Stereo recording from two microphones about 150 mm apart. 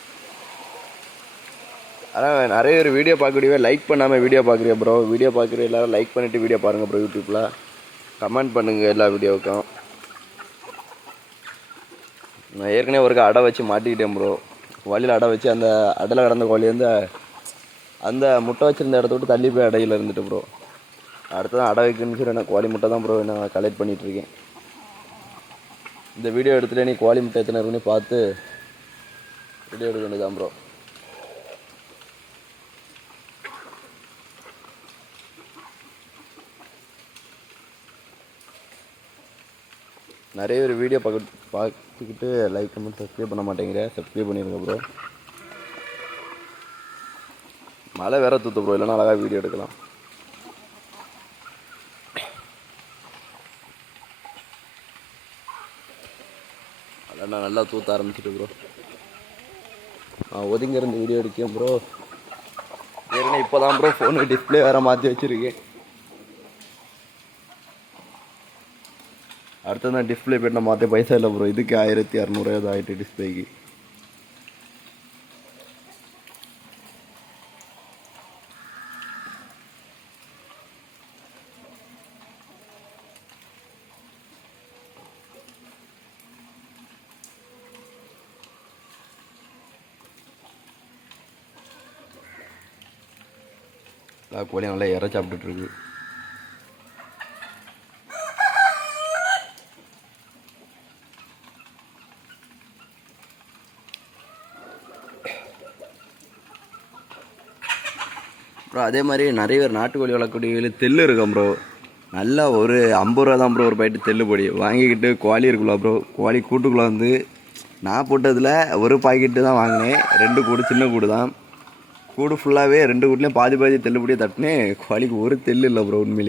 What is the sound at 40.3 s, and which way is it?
Speech, 5° left (ahead or behind).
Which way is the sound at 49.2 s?
5° left (ahead or behind).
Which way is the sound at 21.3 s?
5° left (ahead or behind).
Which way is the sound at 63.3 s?
15° left (ahead or behind).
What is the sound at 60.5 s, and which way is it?
Speech, 30° left (ahead or behind).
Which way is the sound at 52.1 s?
5° left (ahead or behind).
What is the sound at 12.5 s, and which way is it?
Speech, 5° left (ahead or behind).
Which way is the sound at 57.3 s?
5° left (ahead or behind).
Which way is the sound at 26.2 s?
5° right (ahead or behind).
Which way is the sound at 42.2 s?
15° left (ahead or behind).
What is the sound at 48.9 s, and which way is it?
Speech, 10° right (ahead or behind).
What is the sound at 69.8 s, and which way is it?
Speech, 5° left (ahead or behind).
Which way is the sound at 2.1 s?
5° left (ahead or behind).